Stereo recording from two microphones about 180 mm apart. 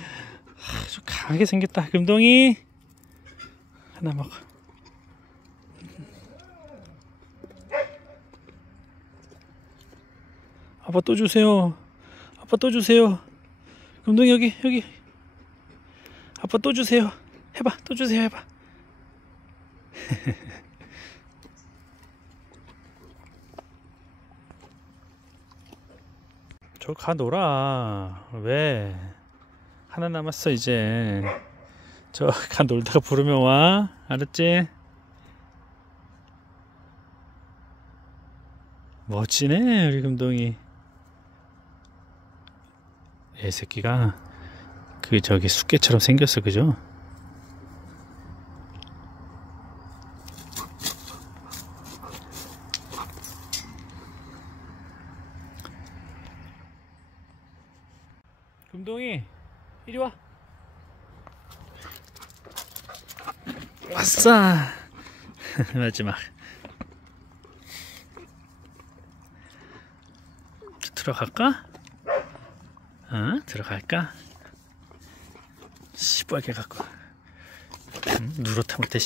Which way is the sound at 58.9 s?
5° left (ahead or behind).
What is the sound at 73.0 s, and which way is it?
Speech, 5° right (ahead or behind).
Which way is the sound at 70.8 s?
5° right (ahead or behind).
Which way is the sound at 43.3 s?
20° right (ahead or behind).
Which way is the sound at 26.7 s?
20° right (ahead or behind).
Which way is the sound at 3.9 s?
10° right (ahead or behind).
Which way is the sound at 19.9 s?
15° right (ahead or behind).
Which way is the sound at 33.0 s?
25° right (ahead or behind).